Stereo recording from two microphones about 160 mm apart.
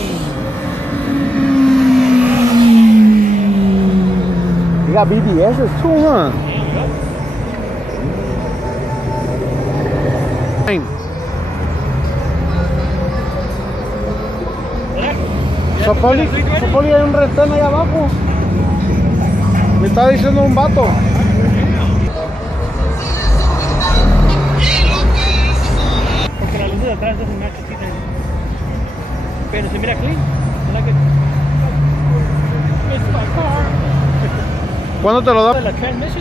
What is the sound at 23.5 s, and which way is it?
Music, 20° left (ahead or behind).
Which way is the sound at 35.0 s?
Centre (ahead or behind).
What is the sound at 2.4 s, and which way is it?
Vehicle, 25° right (ahead or behind).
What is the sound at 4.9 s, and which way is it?
Speech, 20° right (ahead or behind).